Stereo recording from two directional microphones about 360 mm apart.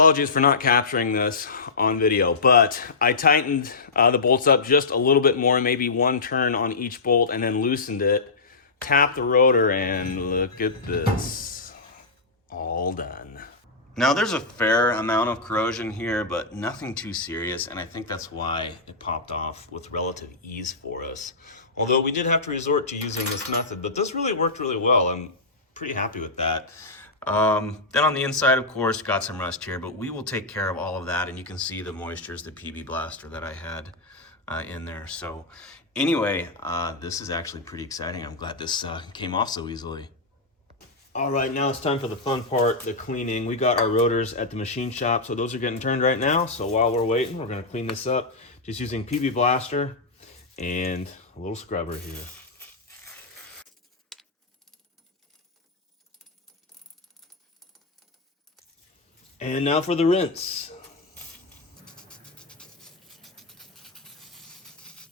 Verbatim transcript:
Apologies for not capturing this on video, but I tightened uh, the bolts up just a little bit more, maybe one turn on each bolt, and then loosened it, tapped the rotor, and look at this, all done. Now there's a fair amount of corrosion here, but nothing too serious, and I think that's why it popped off with relative ease for us. Although we did have to resort to using this method, but this really worked really well. I'm pretty happy with that. Um, then on the inside, of course, got some rust here, but we will take care of all of that, and you can see the moistures, the P B blaster that I had uh, in there. So anyway, uh, this is actually pretty exciting. I'm glad this uh, came off so easily. All right, now it's time for the fun part, the cleaning. We got our rotors at the machine shop, so those are getting turned right now. So while we're waiting, we're gonna clean this up just using P B blaster and a little scrubber here. And now for the rinse.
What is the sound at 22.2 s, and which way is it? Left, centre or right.
Speech, centre.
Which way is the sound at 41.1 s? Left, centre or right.
Left.